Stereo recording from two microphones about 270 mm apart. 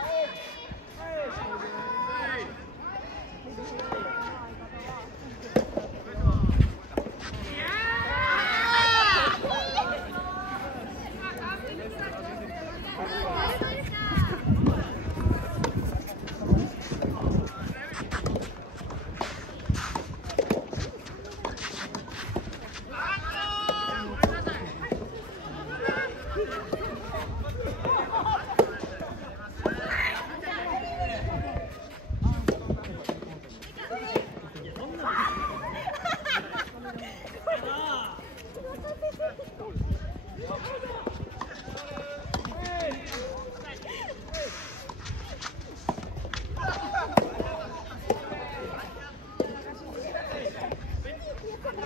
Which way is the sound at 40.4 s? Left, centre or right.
Left.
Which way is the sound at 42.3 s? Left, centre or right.
Centre.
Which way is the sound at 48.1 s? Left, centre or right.
Left.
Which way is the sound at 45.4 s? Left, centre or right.
Centre.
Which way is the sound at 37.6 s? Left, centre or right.
Left.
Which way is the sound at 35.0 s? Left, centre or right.
Centre.